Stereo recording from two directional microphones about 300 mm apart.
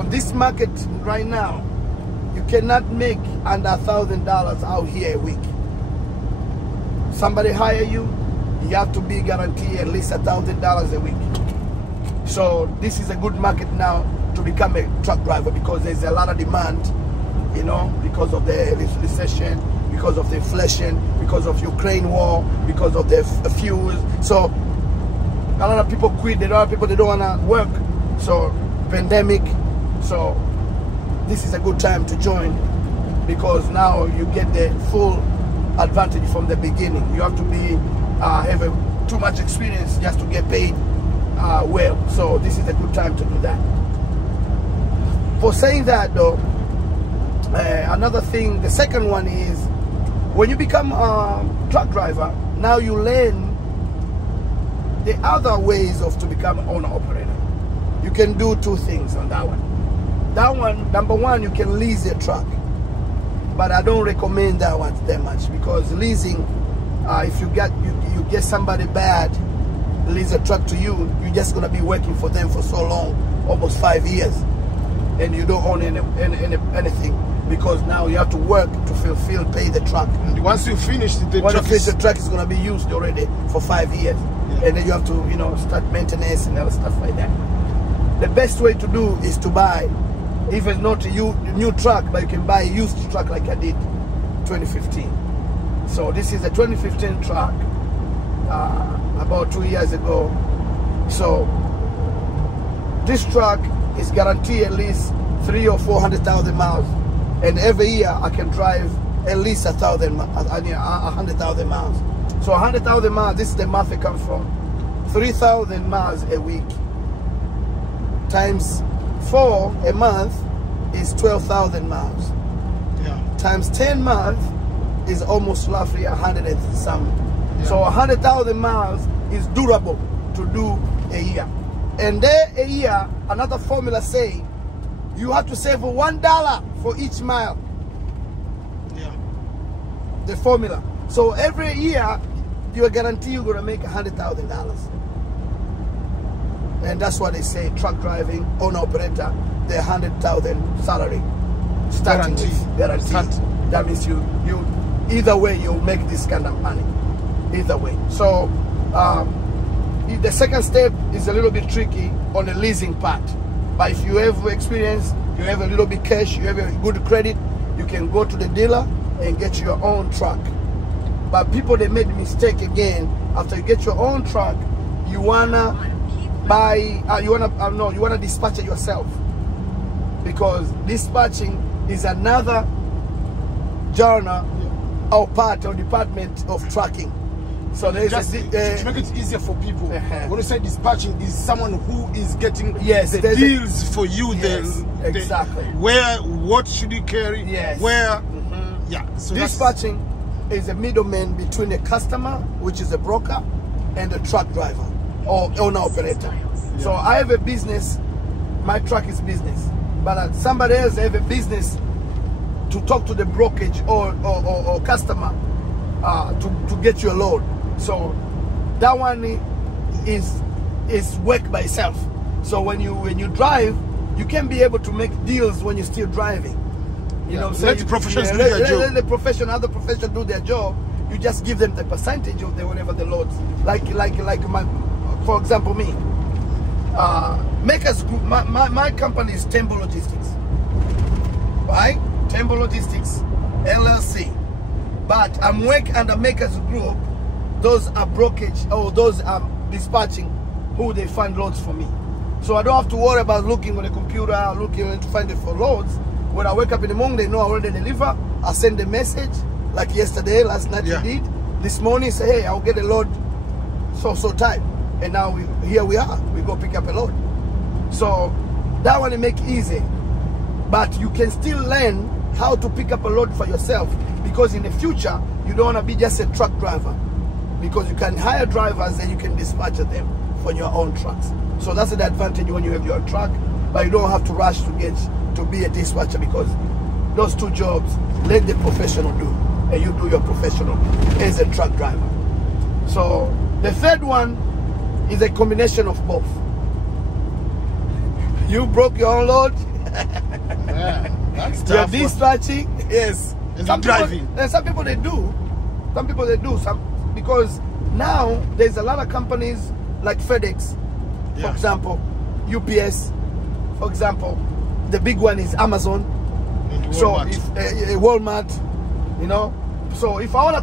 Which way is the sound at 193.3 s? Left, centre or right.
Centre.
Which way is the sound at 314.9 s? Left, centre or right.
Centre.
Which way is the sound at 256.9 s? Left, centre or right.
Centre.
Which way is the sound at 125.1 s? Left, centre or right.
Centre.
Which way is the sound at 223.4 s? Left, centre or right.
Centre.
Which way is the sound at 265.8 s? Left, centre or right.
Centre.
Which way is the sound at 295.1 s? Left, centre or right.
Centre.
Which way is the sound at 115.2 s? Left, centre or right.
Centre.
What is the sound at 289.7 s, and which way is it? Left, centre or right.
Speech, centre.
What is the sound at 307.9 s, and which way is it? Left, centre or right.
A man's voice, centre.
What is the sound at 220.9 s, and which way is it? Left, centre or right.
Speech, centre.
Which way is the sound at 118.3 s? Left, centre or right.
Centre.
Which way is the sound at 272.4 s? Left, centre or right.
Centre.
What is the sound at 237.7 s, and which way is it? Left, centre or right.
Speech, right.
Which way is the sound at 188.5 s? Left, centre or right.
Centre.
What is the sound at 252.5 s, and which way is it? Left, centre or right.
Speech, centre.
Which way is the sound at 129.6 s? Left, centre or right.
Centre.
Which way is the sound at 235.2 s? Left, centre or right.
Centre.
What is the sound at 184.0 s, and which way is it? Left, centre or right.
Speech, centre.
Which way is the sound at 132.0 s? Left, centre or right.
Centre.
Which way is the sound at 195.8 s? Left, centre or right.
Centre.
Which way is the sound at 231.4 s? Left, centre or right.
Centre.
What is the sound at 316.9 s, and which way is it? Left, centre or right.
A man's voice, centre.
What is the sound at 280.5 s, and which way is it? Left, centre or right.
Speech, centre.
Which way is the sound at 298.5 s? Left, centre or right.
Centre.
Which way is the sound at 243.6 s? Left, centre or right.
Right.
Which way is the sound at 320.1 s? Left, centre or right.
Centre.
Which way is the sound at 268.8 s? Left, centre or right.
Centre.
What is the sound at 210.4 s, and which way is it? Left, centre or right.
Speech, centre.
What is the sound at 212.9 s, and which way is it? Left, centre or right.
Speech, centre.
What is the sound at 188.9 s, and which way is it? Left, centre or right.
Speech, centre.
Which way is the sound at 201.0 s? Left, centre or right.
Centre.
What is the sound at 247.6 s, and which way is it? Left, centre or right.
Speech, right.